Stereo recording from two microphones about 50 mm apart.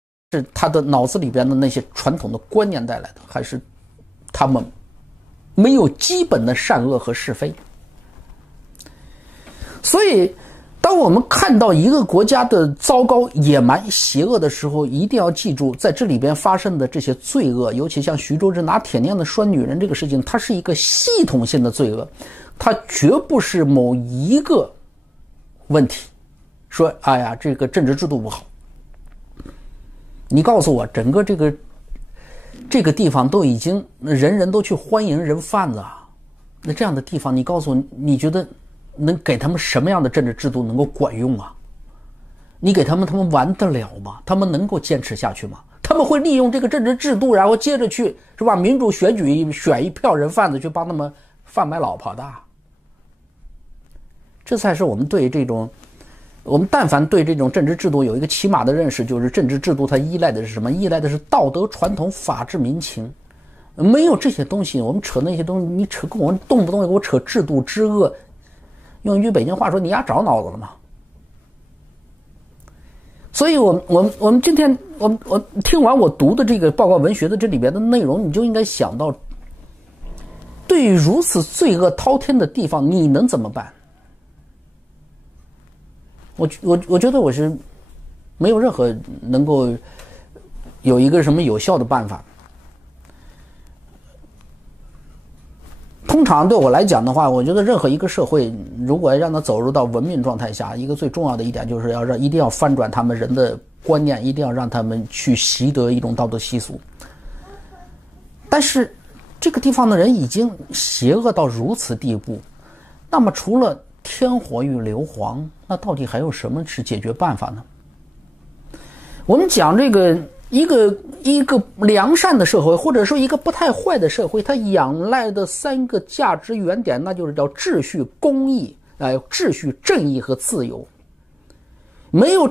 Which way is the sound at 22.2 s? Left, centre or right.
Right.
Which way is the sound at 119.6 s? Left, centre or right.
Right.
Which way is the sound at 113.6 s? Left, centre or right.
Right.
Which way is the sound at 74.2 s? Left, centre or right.
Right.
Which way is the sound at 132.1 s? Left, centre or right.
Right.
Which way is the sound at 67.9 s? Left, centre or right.
Right.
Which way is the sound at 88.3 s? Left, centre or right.
Right.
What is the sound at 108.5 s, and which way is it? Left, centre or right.
Speech, right.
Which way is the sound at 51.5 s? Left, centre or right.
Right.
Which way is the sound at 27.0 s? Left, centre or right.
Right.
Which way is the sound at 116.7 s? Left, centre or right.
Right.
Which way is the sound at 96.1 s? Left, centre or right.
Right.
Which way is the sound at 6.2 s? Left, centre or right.
Right.